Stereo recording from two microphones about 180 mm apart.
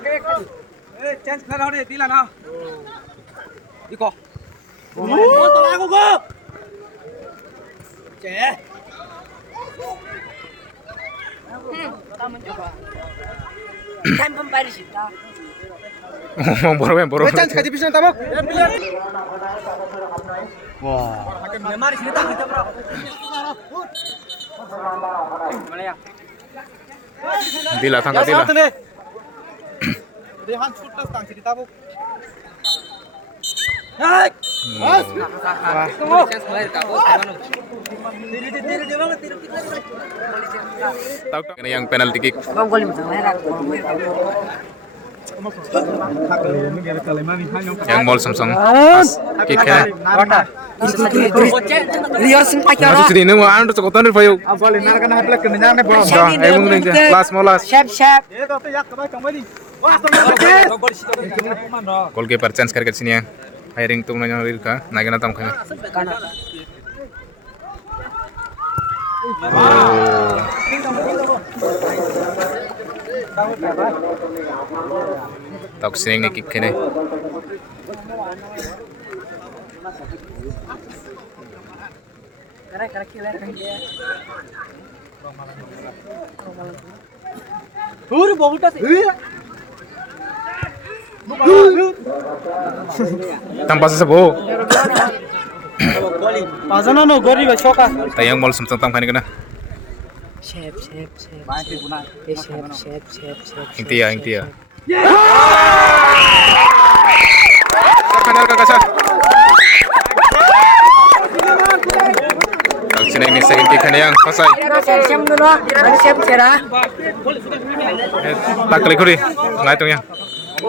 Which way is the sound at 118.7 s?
5° right (ahead or behind).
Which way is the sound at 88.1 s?
70° right (ahead or behind).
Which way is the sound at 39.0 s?
65° right (ahead or behind).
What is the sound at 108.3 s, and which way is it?
Speech, centre (ahead or behind).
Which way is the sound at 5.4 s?
75° right (ahead or behind).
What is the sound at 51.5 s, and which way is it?
Speech, 85° right.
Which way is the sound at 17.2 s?
60° right (ahead or behind).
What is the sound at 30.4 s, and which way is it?
A man's voice, 45° right (ahead or behind).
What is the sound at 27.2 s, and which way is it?
Speech, 30° right (ahead or behind).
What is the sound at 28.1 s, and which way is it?
Speech, 40° right (ahead or behind).